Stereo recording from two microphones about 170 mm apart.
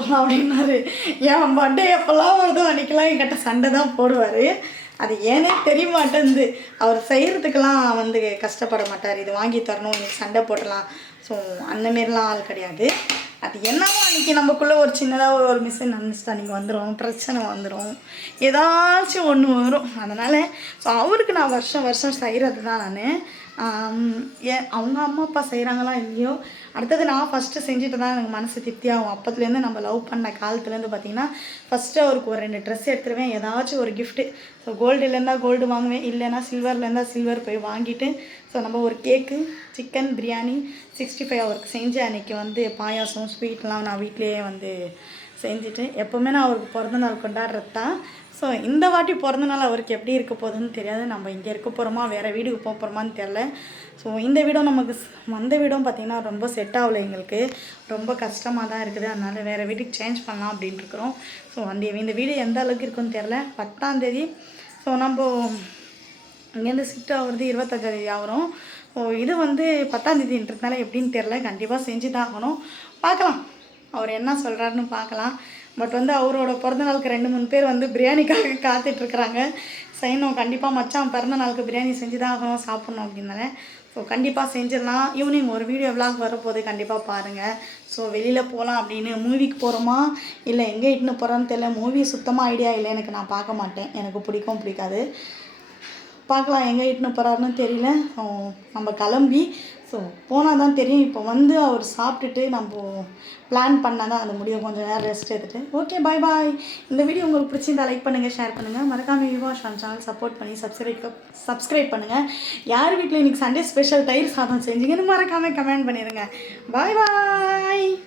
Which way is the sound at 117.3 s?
10° right (ahead or behind).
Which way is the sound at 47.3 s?
10° right (ahead or behind).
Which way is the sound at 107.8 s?
25° right (ahead or behind).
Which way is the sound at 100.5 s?
10° right (ahead or behind).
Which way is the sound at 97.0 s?
10° right (ahead or behind).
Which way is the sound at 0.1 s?
10° right (ahead or behind).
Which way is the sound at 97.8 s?
30° right (ahead or behind).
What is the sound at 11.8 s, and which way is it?
Speech, 5° right (ahead or behind).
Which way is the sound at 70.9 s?
5° right (ahead or behind).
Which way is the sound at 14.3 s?
5° right (ahead or behind).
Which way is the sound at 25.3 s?
15° right (ahead or behind).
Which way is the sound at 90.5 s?
5° right (ahead or behind).